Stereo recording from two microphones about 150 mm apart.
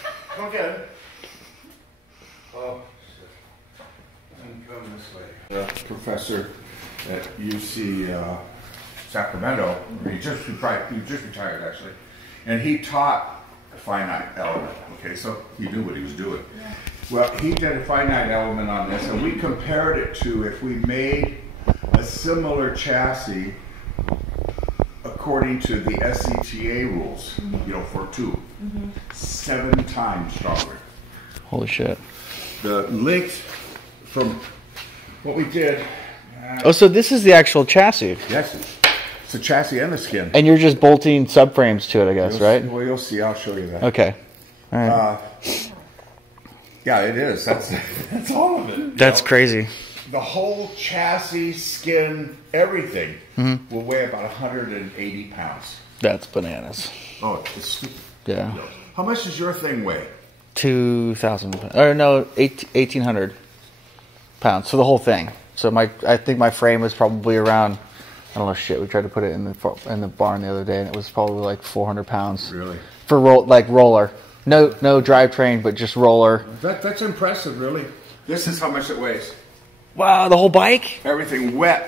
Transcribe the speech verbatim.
Come on, get him. Oh, shit. And come this way. A professor at U C uh, Sacramento, he just, he just retired actually, and he taught a finite element, okay, so he knew what he was doing. Yeah. Well, he did a finite element on this, and we compared it to if we made a similar chassis according to the S C T A rules, mm-hmm. you know, for two, mm-hmm. seven times stronger. Holy shit. The length from what we did. Uh, oh, so this is the actual chassis? Yes. It's the chassis and the skin. And you're just bolting subframes to it, I guess, you'll right? See, well, you'll see. I'll show you that. Okay. All right. Uh, yeah, it is. That's, that's all of it. That's know? crazy. The whole chassis, skin, everything mm-hmm. will weigh about one hundred eighty pounds. That's bananas. Oh, it's stupid. Yeah. How much does your thing weigh? two thousand, or no, eighteen hundred pounds for the whole thing. So my, I think my frame was probably around, I don't know, shit, we tried to put it in the in the barn the other day, and it was probably like four hundred pounds. Really? For roll, like roller. No, no drivetrain, but just roller. That, that's impressive, really. This is how much it weighs. Wow, the whole bike? Everything wet.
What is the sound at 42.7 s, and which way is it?
Speech, 70° right (ahead or behind).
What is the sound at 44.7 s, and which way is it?
Speech, 20° left (ahead or behind).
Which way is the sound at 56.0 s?
5° left (ahead or behind).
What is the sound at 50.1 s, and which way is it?
Speech, 50° right (ahead or behind).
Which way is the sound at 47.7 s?
55° right (ahead or behind).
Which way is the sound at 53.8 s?
55° right (ahead or behind).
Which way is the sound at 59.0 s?
35° right (ahead or behind).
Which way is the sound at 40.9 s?
Centre (ahead or behind).